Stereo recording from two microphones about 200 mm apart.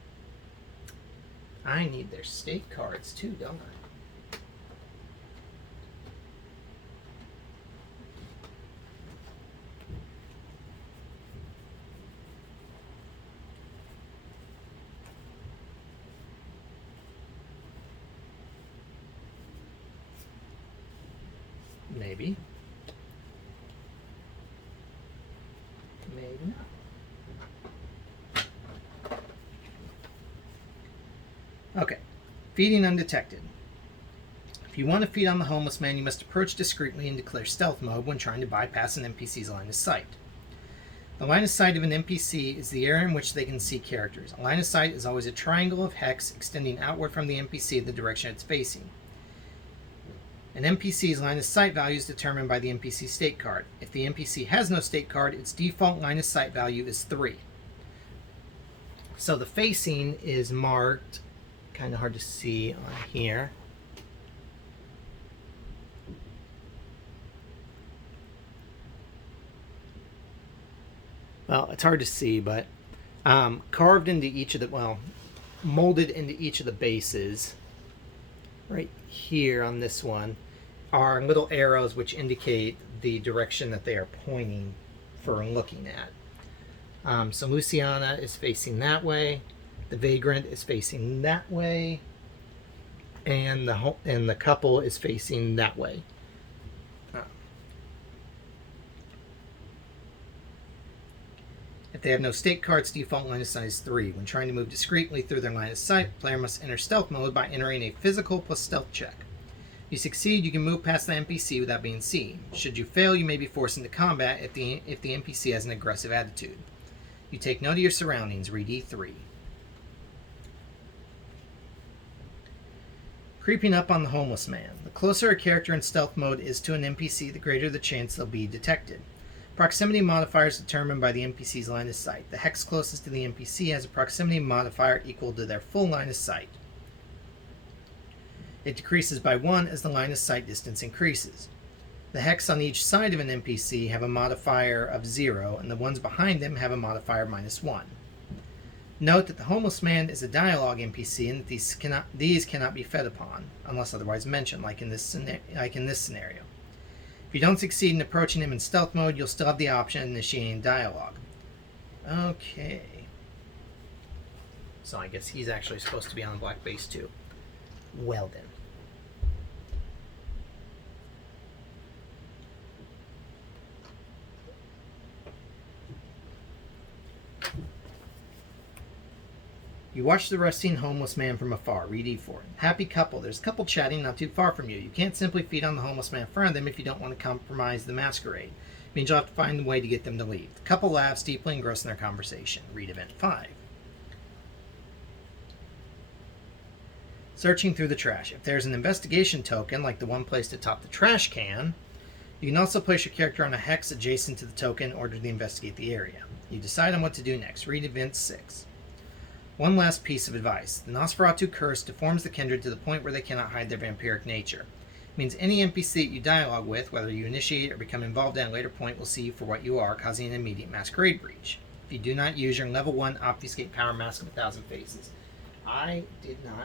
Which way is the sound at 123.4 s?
50° left (ahead or behind).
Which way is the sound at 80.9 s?
60° left (ahead or behind).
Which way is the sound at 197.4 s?
50° left (ahead or behind).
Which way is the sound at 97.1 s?
55° left (ahead or behind).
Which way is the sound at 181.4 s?
50° left (ahead or behind).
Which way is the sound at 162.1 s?
50° left (ahead or behind).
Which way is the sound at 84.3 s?
40° left (ahead or behind).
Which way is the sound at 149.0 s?
50° left (ahead or behind).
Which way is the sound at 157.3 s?
50° left (ahead or behind).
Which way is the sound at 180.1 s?
50° left (ahead or behind).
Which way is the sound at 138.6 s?
50° left (ahead or behind).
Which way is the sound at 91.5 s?
30° left (ahead or behind).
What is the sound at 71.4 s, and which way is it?
Speech, 40° left (ahead or behind).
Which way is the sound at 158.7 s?
50° left (ahead or behind).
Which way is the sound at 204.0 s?
50° left (ahead or behind).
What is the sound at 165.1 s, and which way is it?
Speech, 65° left (ahead or behind).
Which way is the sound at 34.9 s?
50° left (ahead or behind).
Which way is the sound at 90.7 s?
55° left (ahead or behind).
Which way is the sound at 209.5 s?
50° left (ahead or behind).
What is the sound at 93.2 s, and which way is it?
Speech, 55° left (ahead or behind).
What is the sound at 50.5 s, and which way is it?
Speech, 50° left (ahead or behind).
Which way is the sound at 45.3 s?
50° left (ahead or behind).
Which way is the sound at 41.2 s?
50° left (ahead or behind).